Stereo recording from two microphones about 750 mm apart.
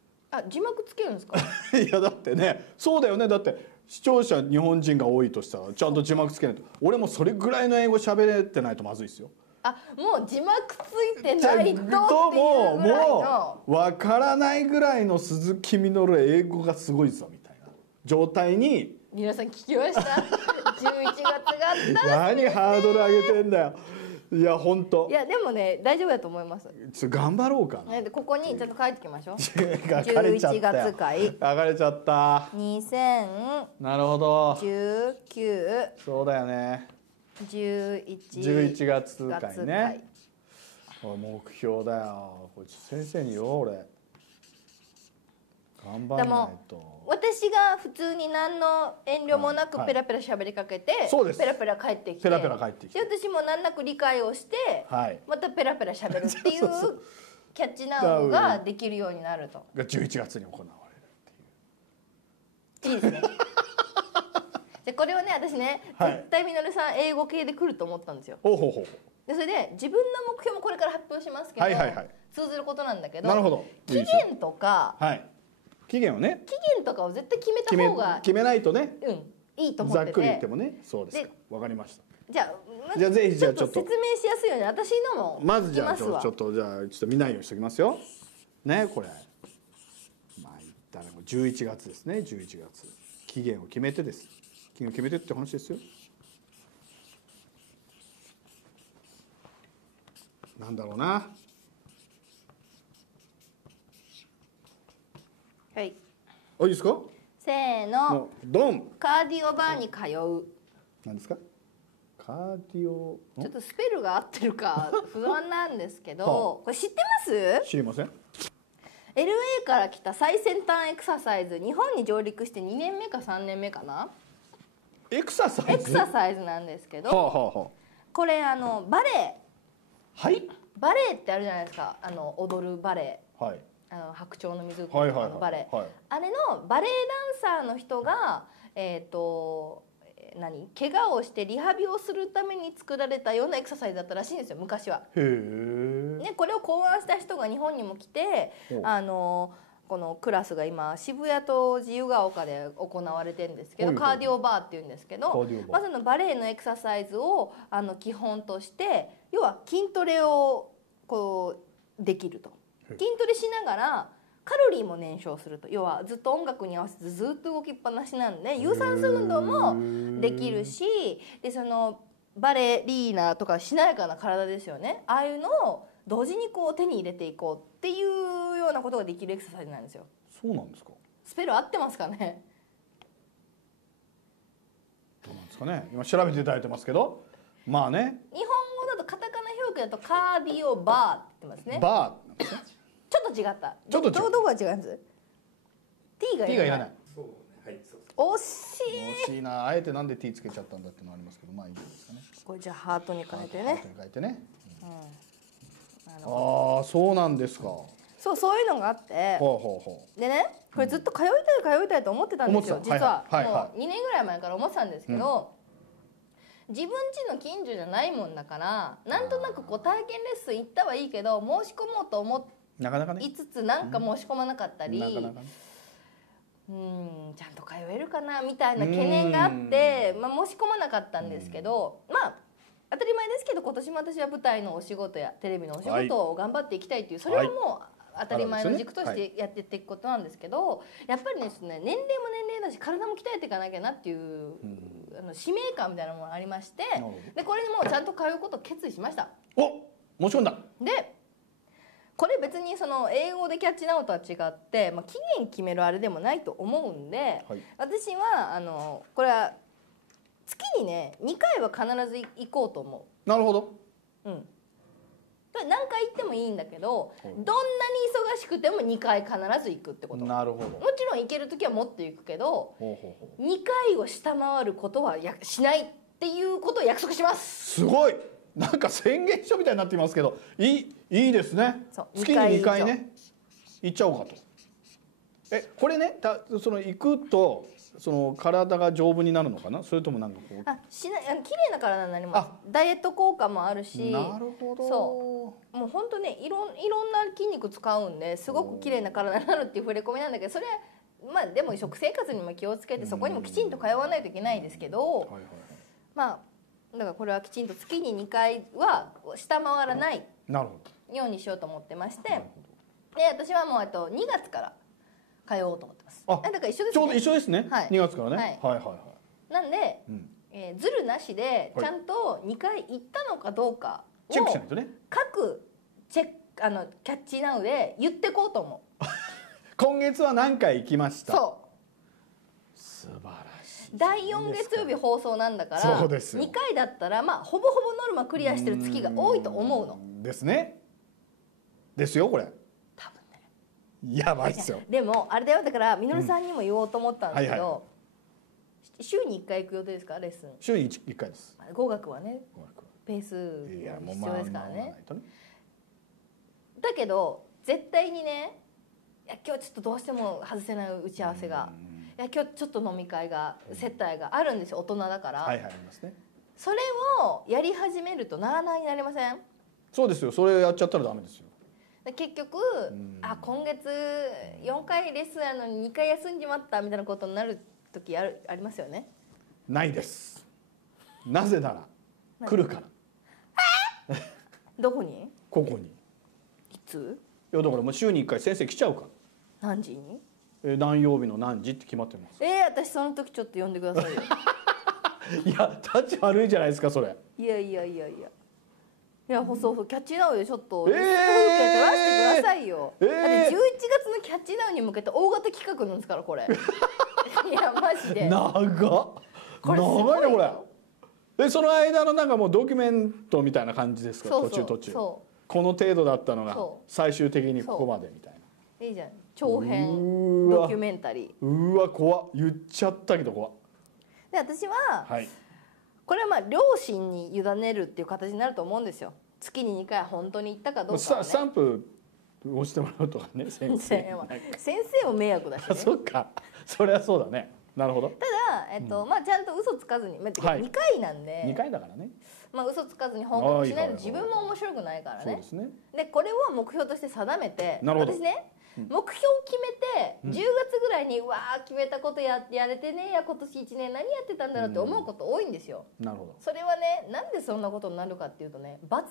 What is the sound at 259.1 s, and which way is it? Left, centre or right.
Speech, left.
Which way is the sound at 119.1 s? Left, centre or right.
Left.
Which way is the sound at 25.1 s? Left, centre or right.
Left.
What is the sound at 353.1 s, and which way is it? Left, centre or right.
A woman's voice, left.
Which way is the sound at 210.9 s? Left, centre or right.
Left.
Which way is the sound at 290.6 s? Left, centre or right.
Left.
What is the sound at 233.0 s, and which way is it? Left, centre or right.
A woman's voice, left.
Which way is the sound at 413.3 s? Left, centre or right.
Right.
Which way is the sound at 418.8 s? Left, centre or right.
Left.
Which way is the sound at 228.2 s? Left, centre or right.
Left.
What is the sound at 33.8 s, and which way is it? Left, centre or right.
Speech, right.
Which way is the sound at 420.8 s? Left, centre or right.
Left.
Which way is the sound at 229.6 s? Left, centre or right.
Left.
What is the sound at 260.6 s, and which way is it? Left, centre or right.
Speech, left.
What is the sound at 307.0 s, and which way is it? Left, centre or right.
A woman's voice, left.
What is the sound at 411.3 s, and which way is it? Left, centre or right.
A man's voice, right.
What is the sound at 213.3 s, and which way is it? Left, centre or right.
Speech, right.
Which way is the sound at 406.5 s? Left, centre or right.
Right.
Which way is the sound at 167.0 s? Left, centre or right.
Left.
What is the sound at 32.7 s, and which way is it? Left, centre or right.
Speech, left.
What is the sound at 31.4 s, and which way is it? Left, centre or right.
Speech, right.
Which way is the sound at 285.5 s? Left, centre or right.
Right.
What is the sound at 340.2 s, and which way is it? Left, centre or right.
Speech, right.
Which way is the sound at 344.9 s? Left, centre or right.
Left.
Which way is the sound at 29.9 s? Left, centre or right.
Right.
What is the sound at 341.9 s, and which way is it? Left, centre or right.
Speech, right.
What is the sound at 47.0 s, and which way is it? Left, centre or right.
A woman's voice, left.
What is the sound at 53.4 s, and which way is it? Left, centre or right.
A woman's voice, left.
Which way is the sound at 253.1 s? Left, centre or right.
Left.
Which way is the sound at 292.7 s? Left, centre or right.
Left.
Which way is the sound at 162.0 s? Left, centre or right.
Left.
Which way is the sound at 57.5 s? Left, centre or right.
Left.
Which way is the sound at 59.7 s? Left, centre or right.
Right.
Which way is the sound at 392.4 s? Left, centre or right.
Left.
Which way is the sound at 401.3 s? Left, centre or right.
Right.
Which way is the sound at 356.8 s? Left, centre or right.
Left.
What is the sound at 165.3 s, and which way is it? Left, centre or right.
A woman's voice, left.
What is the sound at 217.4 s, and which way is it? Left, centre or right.
A woman's voice, left.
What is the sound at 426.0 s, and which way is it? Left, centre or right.
A woman's voice, left.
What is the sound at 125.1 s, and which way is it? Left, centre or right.
Speech, right.